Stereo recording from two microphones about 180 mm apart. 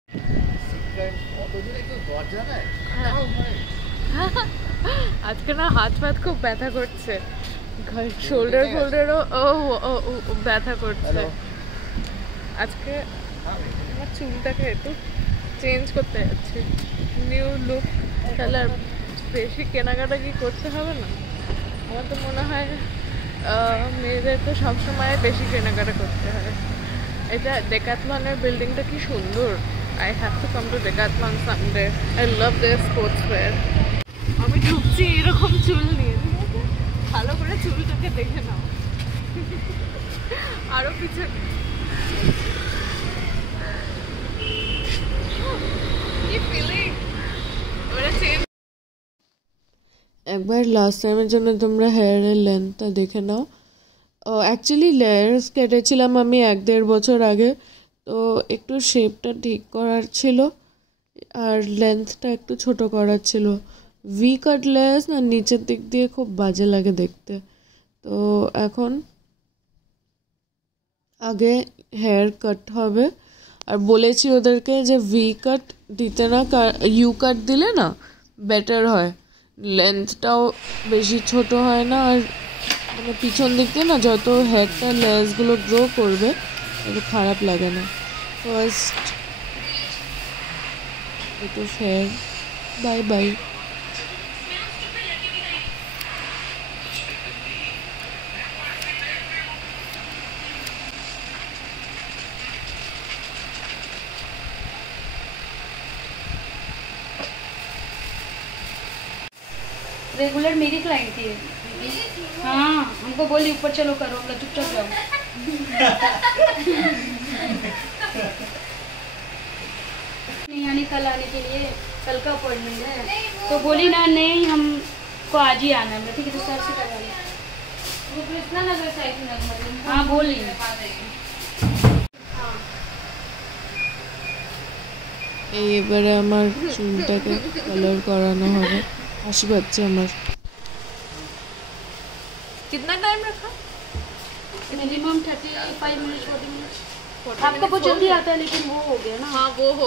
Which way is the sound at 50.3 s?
40° right (ahead or behind).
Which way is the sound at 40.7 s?
20° right (ahead or behind).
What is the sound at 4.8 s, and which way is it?
Speech, 25° right (ahead or behind).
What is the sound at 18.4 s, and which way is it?
Speech, 20° right (ahead or behind).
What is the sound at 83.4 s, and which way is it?
Speech, 30° right (ahead or behind).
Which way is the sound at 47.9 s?
5° right (ahead or behind).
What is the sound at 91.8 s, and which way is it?
Speech, 35° right (ahead or behind).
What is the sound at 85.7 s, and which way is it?
Speech, 35° right (ahead or behind).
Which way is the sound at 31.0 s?
20° right (ahead or behind).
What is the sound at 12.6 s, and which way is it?
Speech, 15° right (ahead or behind).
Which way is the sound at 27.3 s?
15° right (ahead or behind).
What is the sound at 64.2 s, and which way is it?
Speech, 40° right (ahead or behind).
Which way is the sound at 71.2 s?
40° right (ahead or behind).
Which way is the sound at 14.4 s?
10° right (ahead or behind).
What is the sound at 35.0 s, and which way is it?
Speech, centre (ahead or behind).